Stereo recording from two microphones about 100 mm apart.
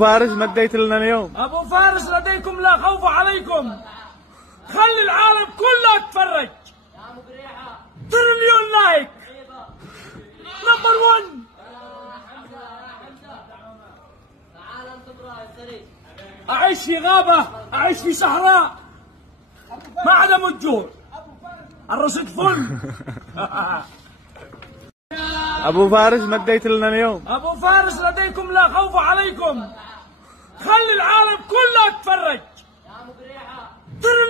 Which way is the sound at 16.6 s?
40° right (ahead or behind).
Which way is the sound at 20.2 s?
30° right (ahead or behind).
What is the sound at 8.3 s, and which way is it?
Speech, 30° right (ahead or behind).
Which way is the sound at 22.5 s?
15° right (ahead or behind).